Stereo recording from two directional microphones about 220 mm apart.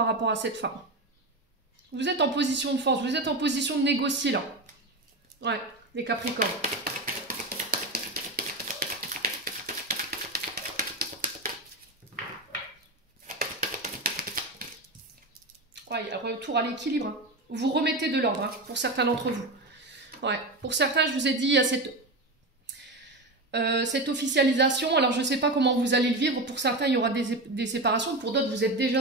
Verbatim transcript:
par rapport à cette femme. Vous êtes en position de force, vous êtes en position de négocier là. Ouais, les Capricornes. Ouais, il y a retour à l'équilibre. Hein. Vous remettez de l'ordre, hein, pour certains d'entre vous. Ouais, pour certains, je vous ai dit, il y a cette, euh, cette officialisation. Alors, je ne sais pas comment vous allez le vivre. Pour certains, il y aura des, des séparations. Pour d'autres, vous êtes déjà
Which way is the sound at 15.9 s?
50° right (ahead or behind).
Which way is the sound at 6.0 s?
45° right (ahead or behind).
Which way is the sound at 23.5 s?
50° right (ahead or behind).